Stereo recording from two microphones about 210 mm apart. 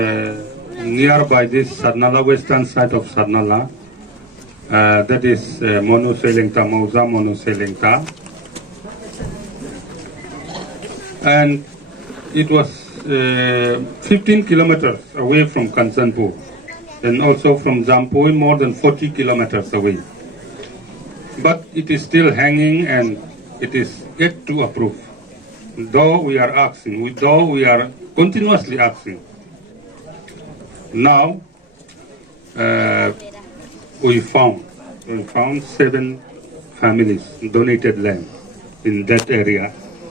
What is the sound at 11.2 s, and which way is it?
Speech, 55° right (ahead or behind).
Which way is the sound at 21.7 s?
50° right (ahead or behind).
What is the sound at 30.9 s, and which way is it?
Speech, 50° right (ahead or behind).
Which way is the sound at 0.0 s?
50° right (ahead or behind).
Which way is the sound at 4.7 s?
50° right (ahead or behind).